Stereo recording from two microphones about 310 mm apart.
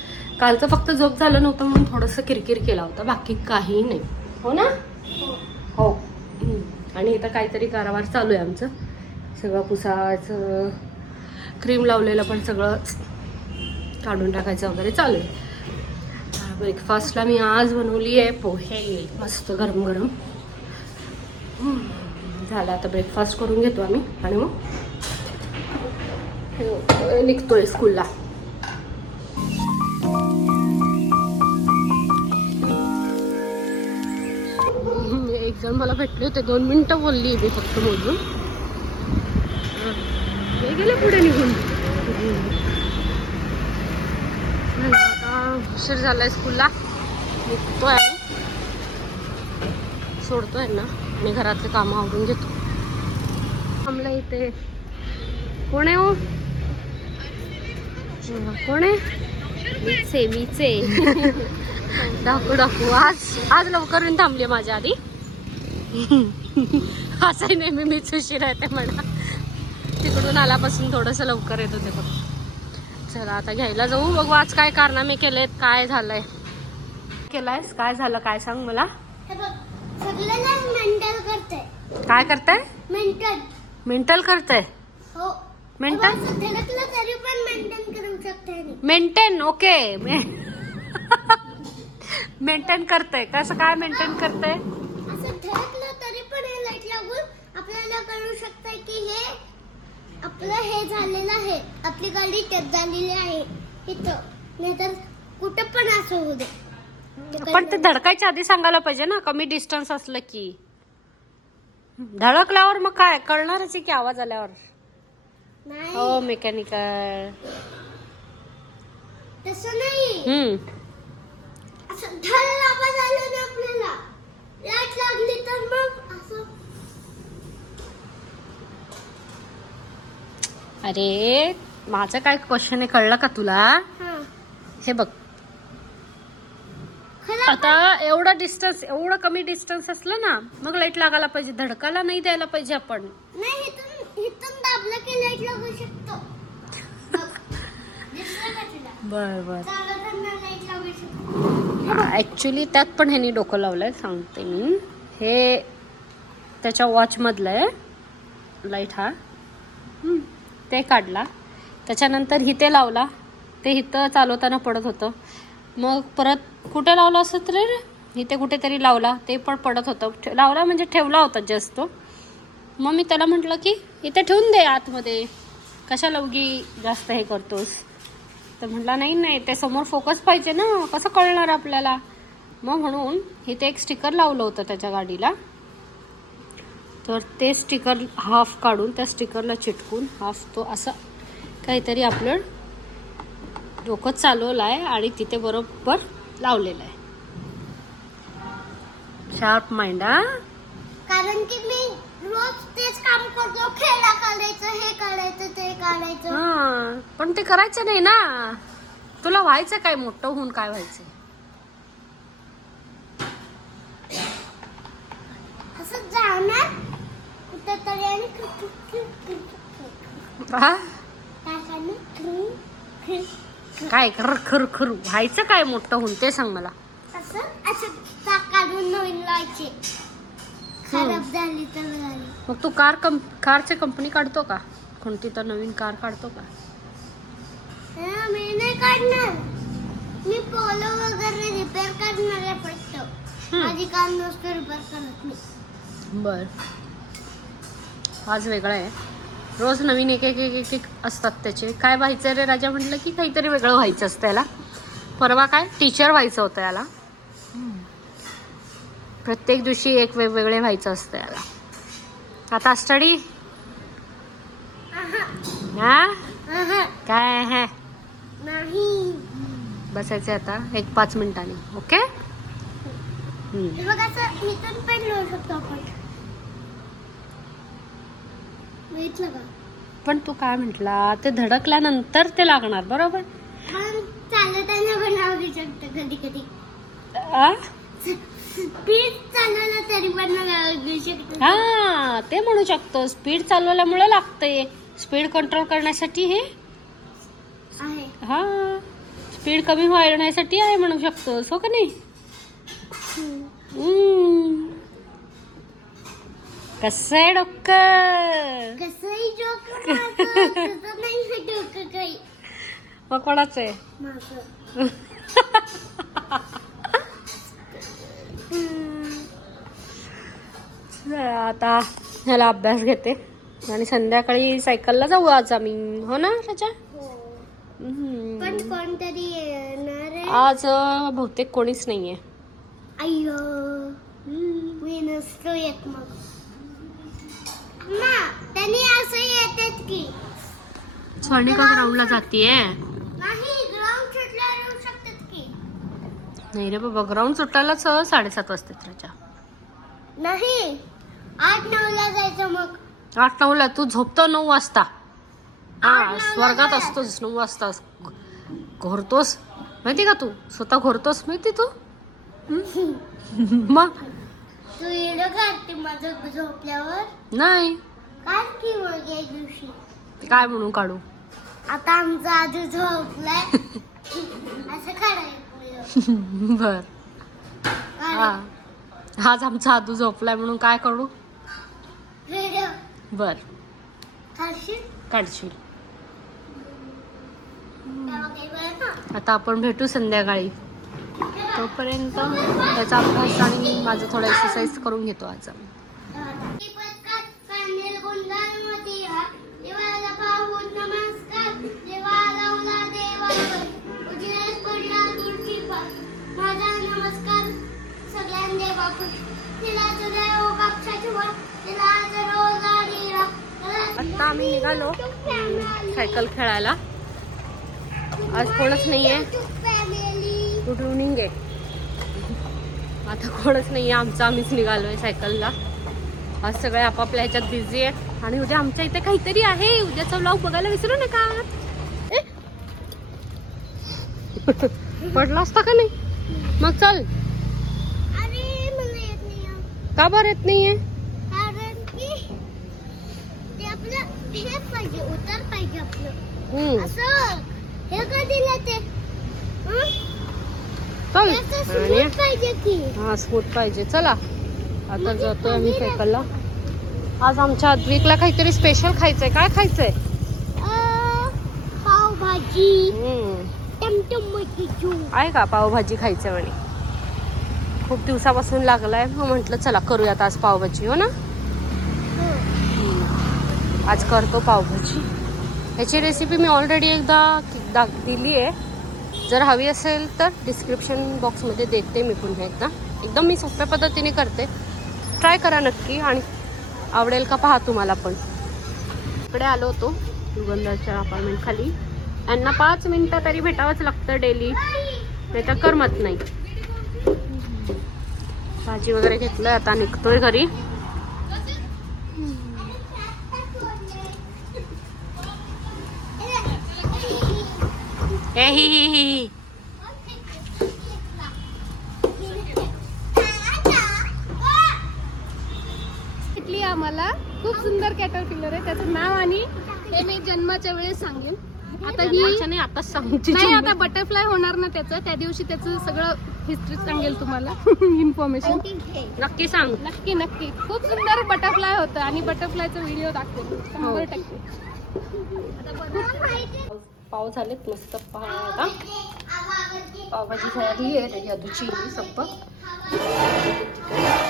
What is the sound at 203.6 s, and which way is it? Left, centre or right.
A child's voice, centre.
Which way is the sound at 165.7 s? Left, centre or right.
Centre.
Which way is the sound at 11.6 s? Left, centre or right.
Centre.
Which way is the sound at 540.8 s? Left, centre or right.
Centre.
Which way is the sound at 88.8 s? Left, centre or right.
Centre.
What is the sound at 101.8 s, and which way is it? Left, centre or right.
A woman's voice, centre.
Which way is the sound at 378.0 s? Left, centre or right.
Centre.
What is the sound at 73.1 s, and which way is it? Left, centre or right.
A woman's voice, centre.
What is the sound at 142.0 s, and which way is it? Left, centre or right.
A woman's voice, centre.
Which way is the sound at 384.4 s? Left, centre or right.
Centre.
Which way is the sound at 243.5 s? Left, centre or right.
Centre.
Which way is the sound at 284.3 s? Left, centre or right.
Centre.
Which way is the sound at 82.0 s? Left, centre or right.
Centre.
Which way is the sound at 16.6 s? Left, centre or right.
Centre.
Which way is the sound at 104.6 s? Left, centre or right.
Centre.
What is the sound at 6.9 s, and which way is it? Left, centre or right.
A woman's voice, centre.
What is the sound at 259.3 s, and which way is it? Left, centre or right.
A woman's voice, centre.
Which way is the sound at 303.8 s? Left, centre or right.
Centre.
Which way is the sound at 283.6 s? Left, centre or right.
Centre.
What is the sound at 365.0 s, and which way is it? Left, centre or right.
A woman's voice, centre.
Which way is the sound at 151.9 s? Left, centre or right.
Centre.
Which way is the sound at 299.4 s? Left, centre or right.
Centre.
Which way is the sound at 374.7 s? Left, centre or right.
Centre.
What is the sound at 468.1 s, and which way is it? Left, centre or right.
Speech, centre.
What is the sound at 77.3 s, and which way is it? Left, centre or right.
A woman's voice, centre.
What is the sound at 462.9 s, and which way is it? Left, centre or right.
Speech, centre.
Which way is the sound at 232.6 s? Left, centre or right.
Centre.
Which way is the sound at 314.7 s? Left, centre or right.
Centre.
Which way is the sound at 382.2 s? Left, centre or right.
Centre.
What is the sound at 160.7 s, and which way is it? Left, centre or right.
A woman's voice, centre.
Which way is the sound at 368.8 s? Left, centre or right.
Centre.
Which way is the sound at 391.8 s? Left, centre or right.
Centre.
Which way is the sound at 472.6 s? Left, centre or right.
Centre.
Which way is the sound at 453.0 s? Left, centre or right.
Centre.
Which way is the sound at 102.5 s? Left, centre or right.
Centre.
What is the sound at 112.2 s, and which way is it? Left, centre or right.
A woman's voice, centre.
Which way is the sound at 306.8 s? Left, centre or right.
Centre.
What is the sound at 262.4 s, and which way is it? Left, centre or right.
Speech, centre.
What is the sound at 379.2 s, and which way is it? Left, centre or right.
A woman's voice, centre.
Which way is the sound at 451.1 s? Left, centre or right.
Centre.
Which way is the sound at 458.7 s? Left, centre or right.
Centre.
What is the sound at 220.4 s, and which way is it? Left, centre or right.
A woman's voice, centre.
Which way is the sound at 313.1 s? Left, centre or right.
Centre.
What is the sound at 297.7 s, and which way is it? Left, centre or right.
Child singing, centre.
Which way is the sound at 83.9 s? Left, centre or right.
Centre.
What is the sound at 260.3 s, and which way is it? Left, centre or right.
Speech, centre.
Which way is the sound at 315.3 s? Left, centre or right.
Centre.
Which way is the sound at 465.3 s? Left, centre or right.
Centre.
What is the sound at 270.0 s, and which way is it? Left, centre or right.
Speech, centre.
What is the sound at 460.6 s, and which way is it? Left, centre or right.
Child singing, centre.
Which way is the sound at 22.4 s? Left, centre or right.
Centre.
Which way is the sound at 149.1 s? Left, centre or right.
Centre.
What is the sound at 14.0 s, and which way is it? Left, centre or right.
A woman's voice, centre.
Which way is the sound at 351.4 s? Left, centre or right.
Centre.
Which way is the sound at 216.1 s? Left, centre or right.
Centre.